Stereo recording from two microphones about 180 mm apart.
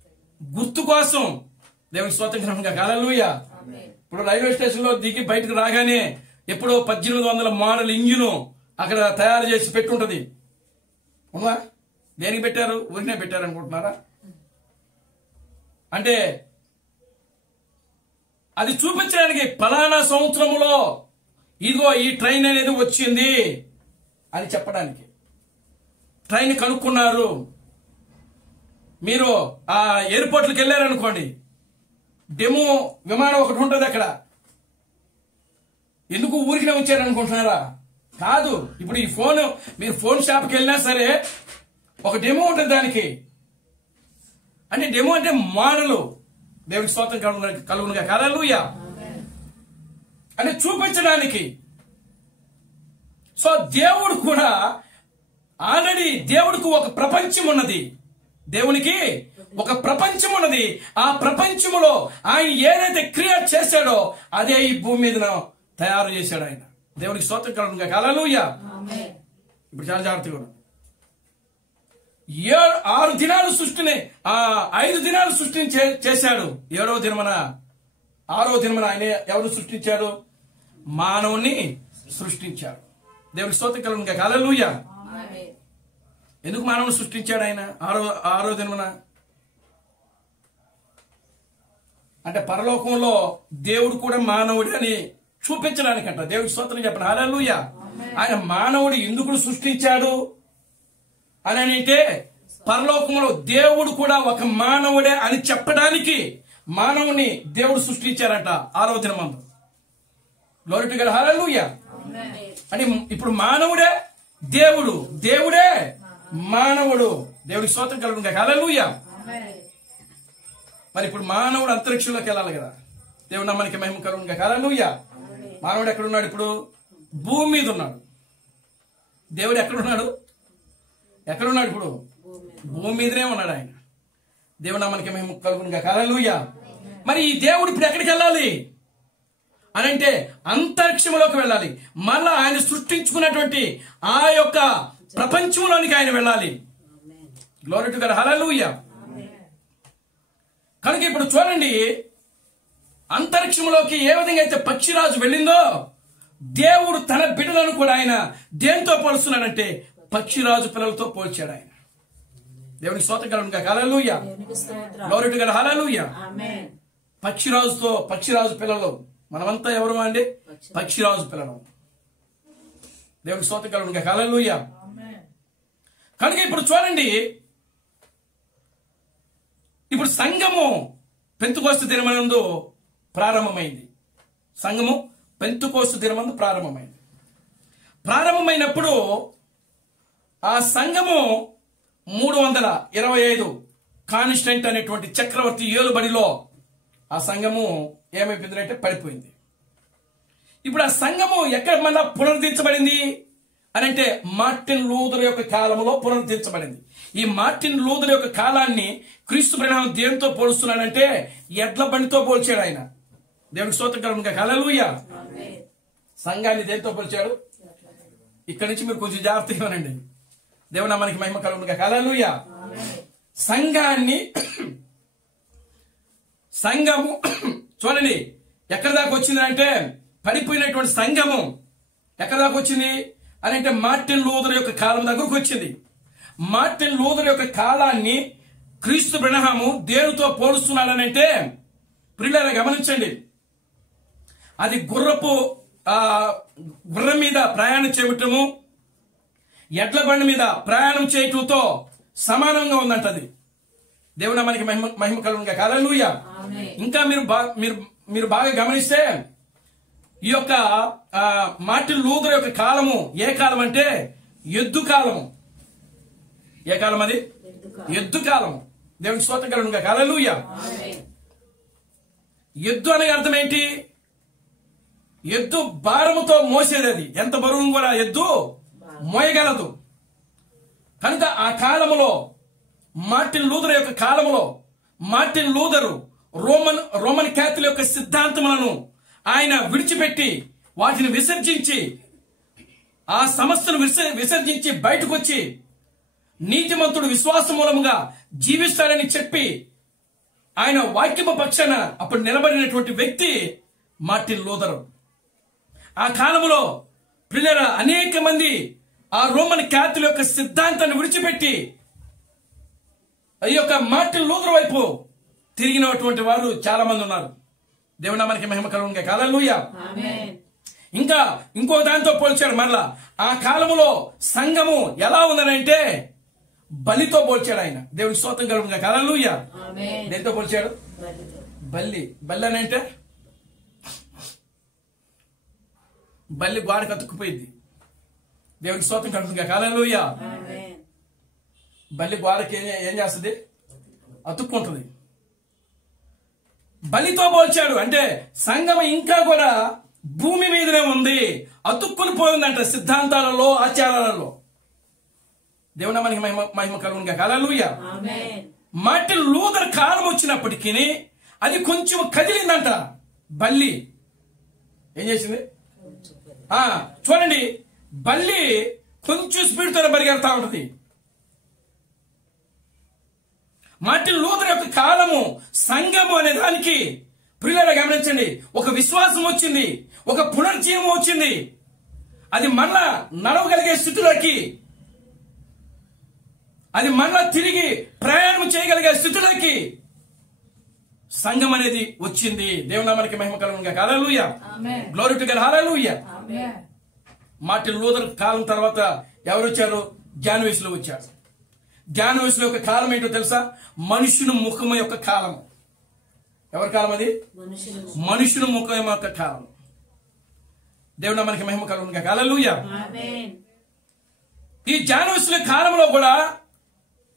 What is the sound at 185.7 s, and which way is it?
A man's voice, 15° right (ahead or behind).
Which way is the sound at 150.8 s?
10° right (ahead or behind).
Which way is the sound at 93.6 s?
10° right (ahead or behind).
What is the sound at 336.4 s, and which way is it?
A man's voice, centre (ahead or behind).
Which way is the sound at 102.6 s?
5° right (ahead or behind).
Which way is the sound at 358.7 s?
10° right (ahead or behind).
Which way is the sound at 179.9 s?
10° right (ahead or behind).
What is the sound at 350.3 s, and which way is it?
Speech, 10° right (ahead or behind).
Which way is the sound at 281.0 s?
10° right (ahead or behind).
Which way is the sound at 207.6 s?
10° right (ahead or behind).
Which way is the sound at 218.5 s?
10° right (ahead or behind).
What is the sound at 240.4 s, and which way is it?
A man's voice, 10° right (ahead or behind).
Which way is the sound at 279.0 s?
10° right (ahead or behind).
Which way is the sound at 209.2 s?
10° right (ahead or behind).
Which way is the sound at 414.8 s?
5° right (ahead or behind).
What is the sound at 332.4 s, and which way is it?
A man's voice, 10° right (ahead or behind).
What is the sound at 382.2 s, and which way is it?
A man's voice, 10° right (ahead or behind).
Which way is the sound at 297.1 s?
10° right (ahead or behind).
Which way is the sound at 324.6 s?
10° right (ahead or behind).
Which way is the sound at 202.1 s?
10° right (ahead or behind).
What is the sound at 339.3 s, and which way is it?
A man's voice, 10° right (ahead or behind).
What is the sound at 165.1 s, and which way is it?
Speech, 10° right (ahead or behind).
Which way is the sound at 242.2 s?
5° right (ahead or behind).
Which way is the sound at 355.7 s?
10° right (ahead or behind).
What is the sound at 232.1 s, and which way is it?
A man's voice, 10° right (ahead or behind).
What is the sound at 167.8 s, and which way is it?
Speech, 10° right (ahead or behind).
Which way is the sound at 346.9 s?
10° right (ahead or behind).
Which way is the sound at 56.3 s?
10° right (ahead or behind).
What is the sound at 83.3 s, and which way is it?
A man's voice, 5° right (ahead or behind).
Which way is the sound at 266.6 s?
10° right (ahead or behind).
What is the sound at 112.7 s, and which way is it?
A man's voice, 10° right (ahead or behind).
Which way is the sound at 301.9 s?
10° right (ahead or behind).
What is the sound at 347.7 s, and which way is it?
Speech, 10° right (ahead or behind).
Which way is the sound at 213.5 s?
Centre (ahead or behind).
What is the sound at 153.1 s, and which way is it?
Speech, 5° right (ahead or behind).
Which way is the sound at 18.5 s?
10° right (ahead or behind).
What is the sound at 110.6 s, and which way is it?
A man's voice, 10° right (ahead or behind).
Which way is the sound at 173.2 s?
10° right (ahead or behind).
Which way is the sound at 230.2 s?
10° right (ahead or behind).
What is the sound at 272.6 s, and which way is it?
A man's voice, 10° right (ahead or behind).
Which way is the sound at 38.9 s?
10° right (ahead or behind).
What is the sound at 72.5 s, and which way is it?
A man's voice, 10° right (ahead or behind).